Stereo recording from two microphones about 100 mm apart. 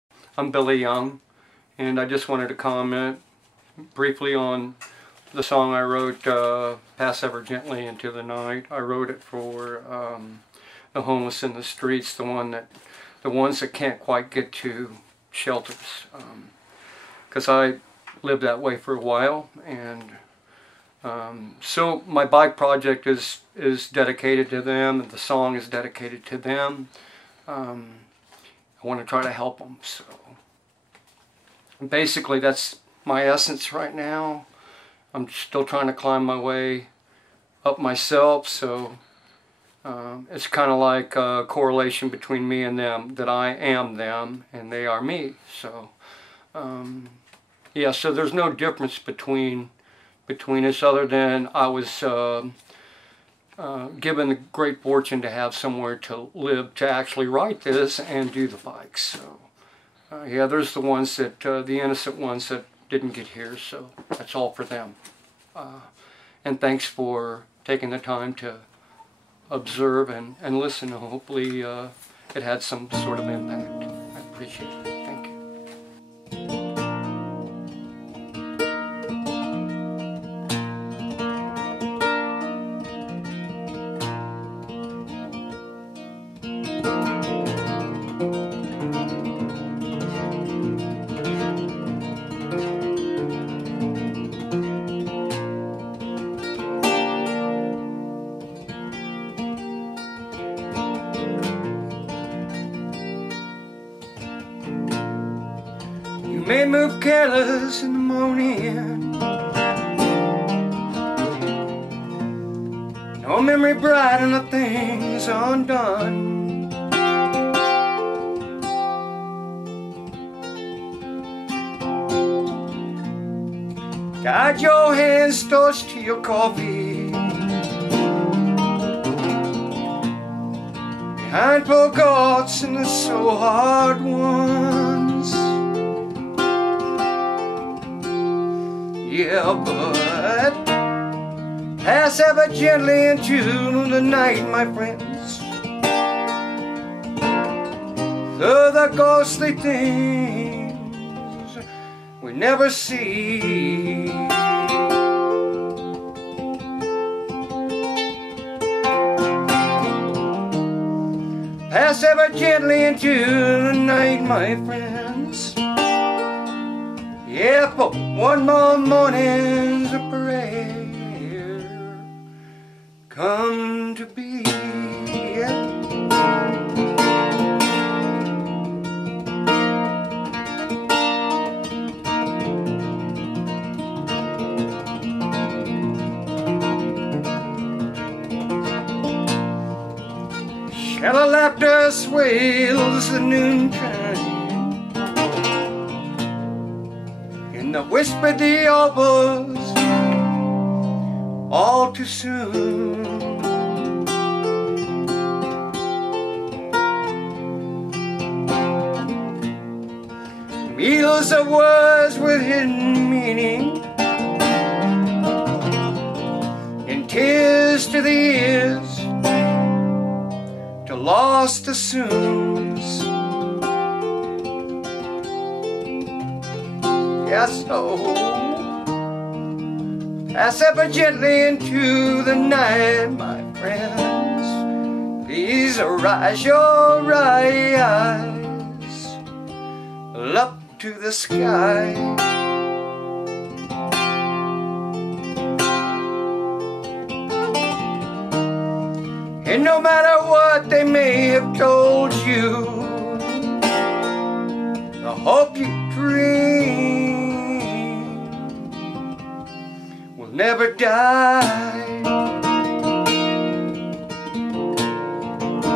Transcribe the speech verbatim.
I'm Billy Young, and I just wanted to comment briefly on the song I wrote, uh, Pass Ever Gently Into the Night. I wrote it for um, the homeless in the streets, the one that, the ones that can't quite get to shelters. Because um, I lived that way for a while, and um, so my bike project is is dedicated to them, and the song is dedicated to them. Um, I want to try to help them. So basically, that's my essence right now. I'm still trying to climb my way up myself, so um, it's kind of like a correlation between me and them, that I am them and they are me. So um, yeah, so there's no difference between between us, other than I was uh, uh, given the great fortune to have somewhere to live to actually write this and do the bikes. So uh, yeah, there's the ones that uh, the innocent ones that didn't get here, so that's all for them. Uh, and thanks for taking the time to observe and, and listen, and hopefully uh, it had some sort of impact. I appreciate it. Thank you. You may move careless in the morning, no memory bright and the things undone. Guide your hands towards to your coffee, behind forgots and the so hard ones. Yeah, but pass ever gently into the night, my friends, through the ghostly things we never see. Pass ever gently into the night, my friends. Yeah, for one more morning's prayer come to be. Shallow laughter swells the noontime, and the whisper the ovals all too soon. Meals of words with hidden meaning, and tears to the ears to lost assumes. Yes, so pass ever gently into the night, my friends. Please rise your eyes up to the sky. And no matter what they may have told you, the hope you dream will never die.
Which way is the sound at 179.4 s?
10° left (ahead or behind).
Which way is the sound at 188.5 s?
5° left (ahead or behind).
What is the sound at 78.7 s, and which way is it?
Music, 10° left (ahead or behind).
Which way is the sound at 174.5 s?
10° left (ahead or behind).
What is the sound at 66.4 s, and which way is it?
Speech, centre (ahead or behind).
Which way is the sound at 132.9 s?
5° left (ahead or behind).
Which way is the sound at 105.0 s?
25° left (ahead or behind).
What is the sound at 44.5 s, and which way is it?
Speech, 5° right (ahead or behind).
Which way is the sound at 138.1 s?
45° left (ahead or behind).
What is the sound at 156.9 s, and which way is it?
Music, 5° left (ahead or behind).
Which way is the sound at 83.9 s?
20° left (ahead or behind).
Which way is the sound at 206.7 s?
5° left (ahead or behind).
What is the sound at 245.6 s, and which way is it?
Music, 15° left (ahead or behind).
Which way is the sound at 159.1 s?
10° left (ahead or behind).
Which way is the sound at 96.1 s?
10° left (ahead or behind).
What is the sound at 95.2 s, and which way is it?
Music, 20° left (ahead or behind).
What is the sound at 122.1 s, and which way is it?
Music, 5° left (ahead or behind).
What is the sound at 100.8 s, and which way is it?
Music, 5° left (ahead or behind).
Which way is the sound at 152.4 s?
5° left (ahead or behind).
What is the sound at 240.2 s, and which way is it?
Music, 5° left (ahead or behind).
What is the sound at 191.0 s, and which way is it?
Music, 5° left (ahead or behind).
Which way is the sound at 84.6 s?
5° left (ahead or behind).